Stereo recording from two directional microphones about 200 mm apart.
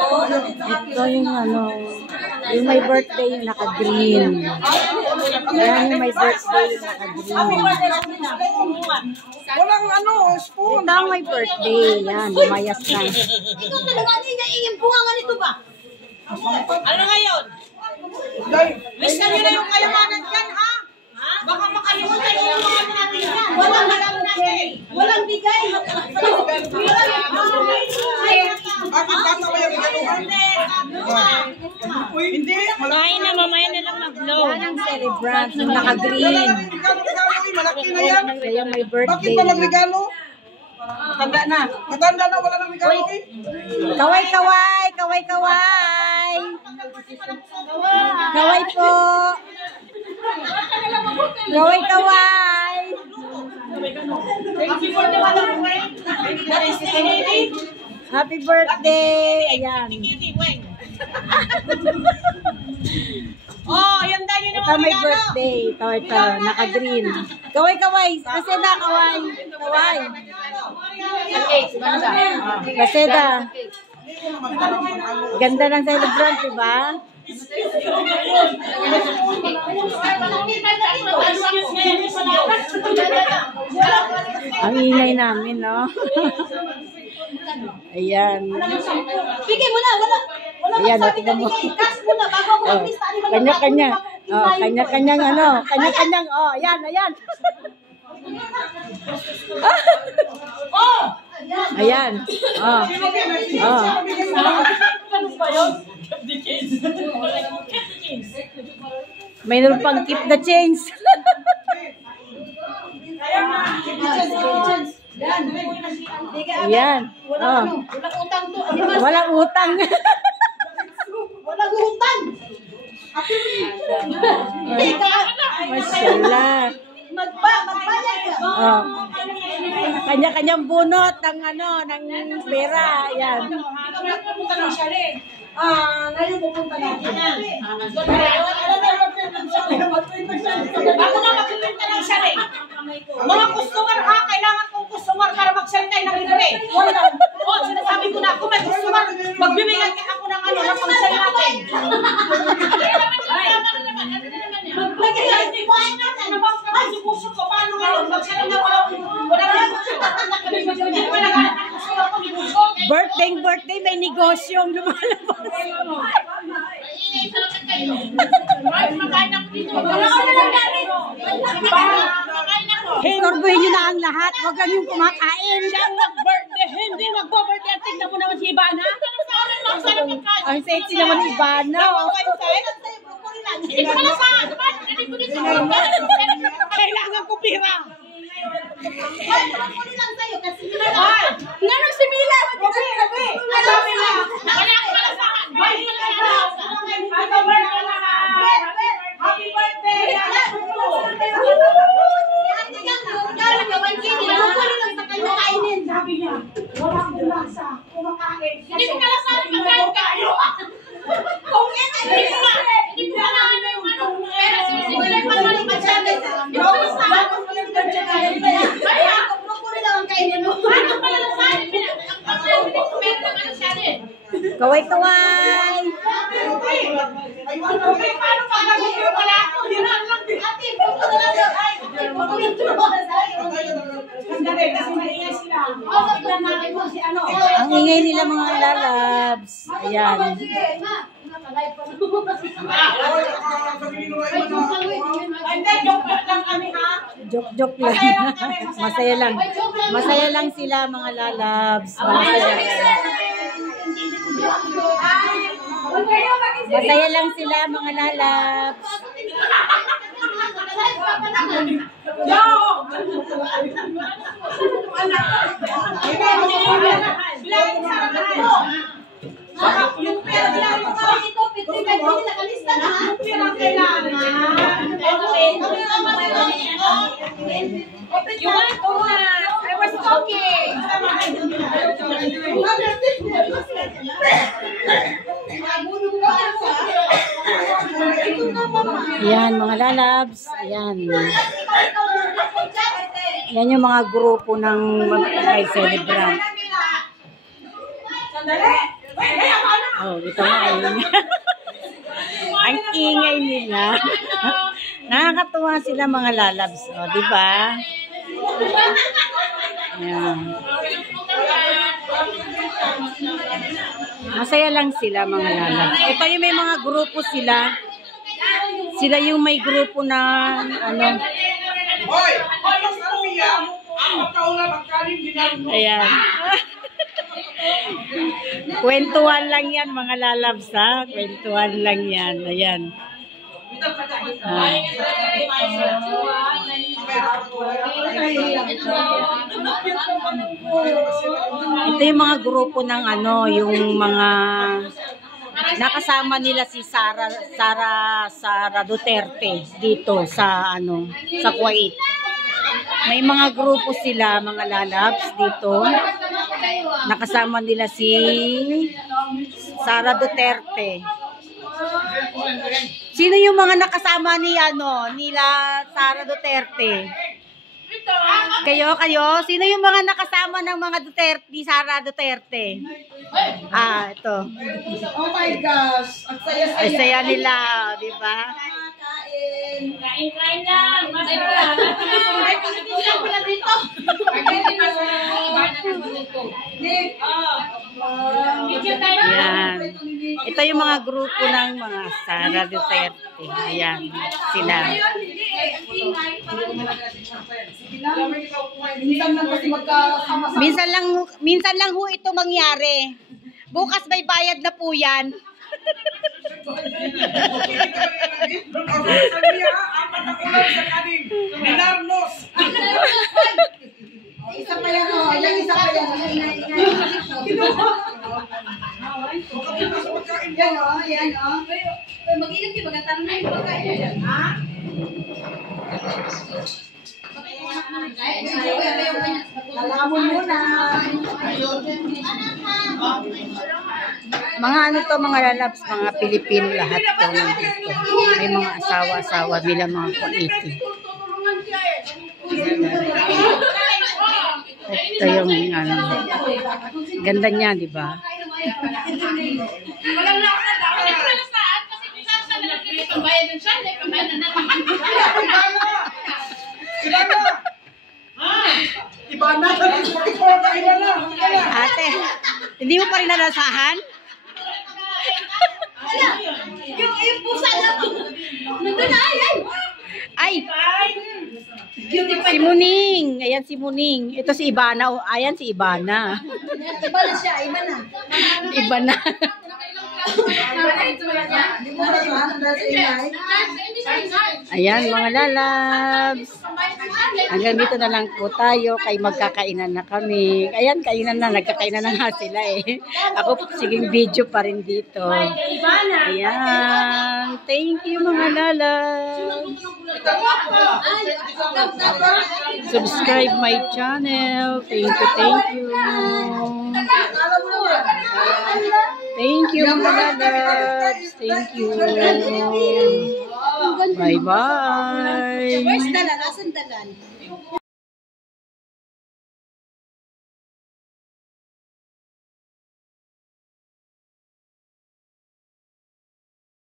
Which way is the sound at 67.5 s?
25° right (ahead or behind).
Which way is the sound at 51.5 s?
15° right (ahead or behind).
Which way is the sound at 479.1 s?
5° left (ahead or behind).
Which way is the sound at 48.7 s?
20° right (ahead or behind).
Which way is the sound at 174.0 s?
15° right (ahead or behind).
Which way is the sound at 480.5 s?
Centre (ahead or behind).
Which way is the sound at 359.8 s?
10° right (ahead or behind).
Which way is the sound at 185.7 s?
25° right (ahead or behind).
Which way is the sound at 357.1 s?
Centre (ahead or behind).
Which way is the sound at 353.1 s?
10° right (ahead or behind).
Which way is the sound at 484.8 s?
5° left (ahead or behind).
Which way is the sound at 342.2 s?
10° right (ahead or behind).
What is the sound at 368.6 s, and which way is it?
A woman's voice, 10° right (ahead or behind).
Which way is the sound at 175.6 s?
35° left (ahead or behind).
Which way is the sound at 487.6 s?
5° left (ahead or behind).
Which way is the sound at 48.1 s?
20° right (ahead or behind).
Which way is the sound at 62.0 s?
15° right (ahead or behind).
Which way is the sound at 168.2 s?
10° right (ahead or behind).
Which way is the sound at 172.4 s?
30° right (ahead or behind).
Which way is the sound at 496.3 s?
10° right (ahead or behind).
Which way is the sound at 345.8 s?
10° right (ahead or behind).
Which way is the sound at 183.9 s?
20° right (ahead or behind).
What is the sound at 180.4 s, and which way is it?
A woman's voice, 10° right (ahead or behind).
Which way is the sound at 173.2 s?
5° right (ahead or behind).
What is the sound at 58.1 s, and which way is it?
Speech, 15° right (ahead or behind).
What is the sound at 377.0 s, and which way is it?
A woman's voice, centre (ahead or behind).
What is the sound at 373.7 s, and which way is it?
A woman's voice, 5° right (ahead or behind).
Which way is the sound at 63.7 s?
10° right (ahead or behind).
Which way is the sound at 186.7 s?
35° left (ahead or behind).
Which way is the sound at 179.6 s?
25° right (ahead or behind).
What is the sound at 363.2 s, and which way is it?
A woman's voice, 15° right (ahead or behind).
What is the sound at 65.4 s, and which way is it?
Speech, 15° right (ahead or behind).